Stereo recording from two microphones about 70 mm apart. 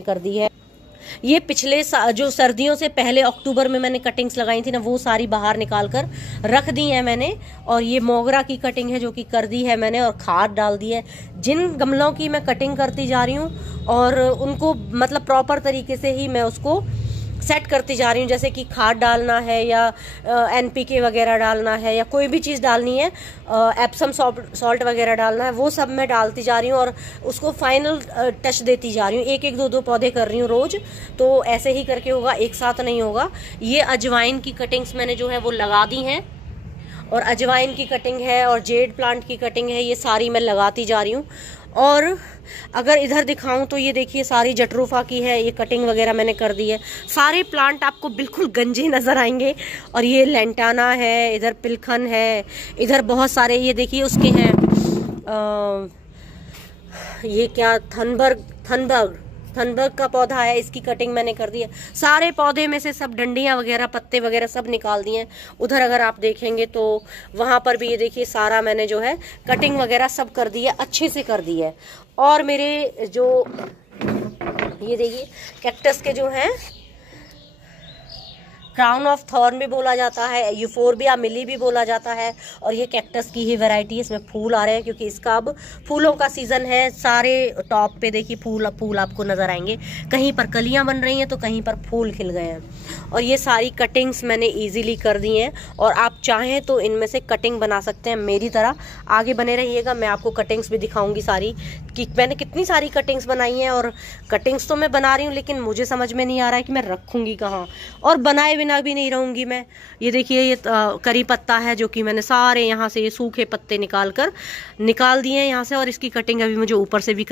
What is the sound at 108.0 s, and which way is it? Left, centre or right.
A man's voice, right.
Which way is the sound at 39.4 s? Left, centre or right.
Centre.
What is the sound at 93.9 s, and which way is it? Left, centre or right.
A woman's voice, right.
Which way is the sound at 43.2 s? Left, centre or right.
Right.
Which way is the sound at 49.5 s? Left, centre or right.
Centre.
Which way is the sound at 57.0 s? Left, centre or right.
Right.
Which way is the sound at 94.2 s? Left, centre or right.
Centre.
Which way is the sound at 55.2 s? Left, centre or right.
Right.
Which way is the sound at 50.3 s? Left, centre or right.
Right.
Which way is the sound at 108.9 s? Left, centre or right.
Right.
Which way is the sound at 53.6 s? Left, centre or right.
Right.